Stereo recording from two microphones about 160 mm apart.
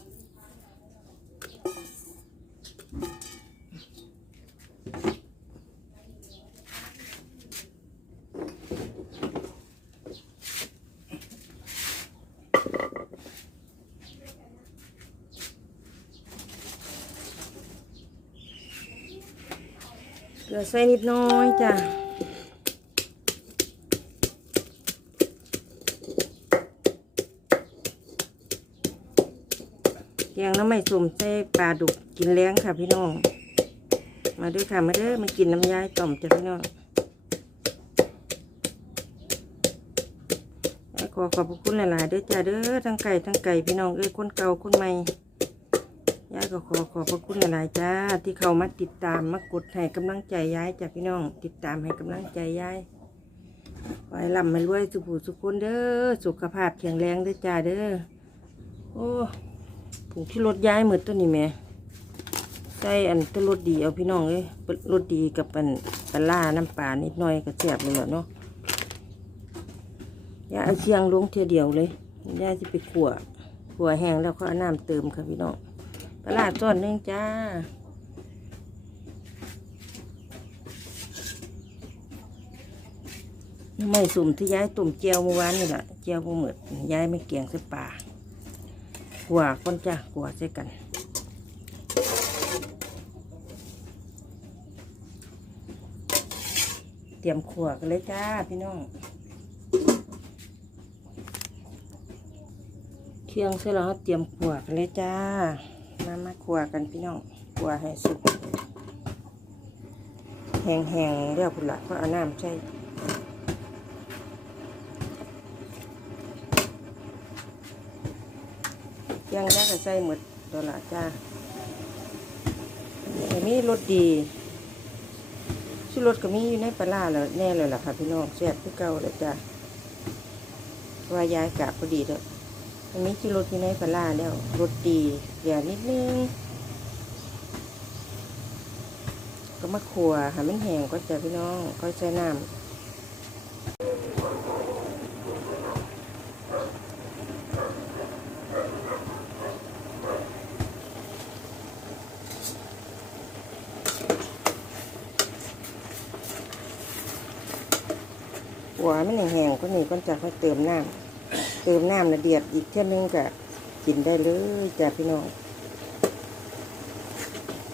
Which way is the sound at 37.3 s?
15° left (ahead or behind).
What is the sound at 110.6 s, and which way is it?
Speech, 20° left (ahead or behind).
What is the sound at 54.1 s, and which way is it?
Speech, 20° left (ahead or behind).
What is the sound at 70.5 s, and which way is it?
Speech, 15° left (ahead or behind).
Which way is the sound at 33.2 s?
10° left (ahead or behind).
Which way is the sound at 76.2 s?
5° left (ahead or behind).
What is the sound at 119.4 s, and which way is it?
Speech, 15° left (ahead or behind).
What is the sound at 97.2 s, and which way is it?
Speech, 10° left (ahead or behind).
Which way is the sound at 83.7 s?
5° left (ahead or behind).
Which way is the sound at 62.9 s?
5° left (ahead or behind).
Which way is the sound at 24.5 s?
10° left (ahead or behind).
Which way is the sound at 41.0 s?
5° right (ahead or behind).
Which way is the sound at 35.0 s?
5° right (ahead or behind).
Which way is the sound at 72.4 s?
40° left (ahead or behind).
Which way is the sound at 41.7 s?
5° right (ahead or behind).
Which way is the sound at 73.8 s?
25° left (ahead or behind).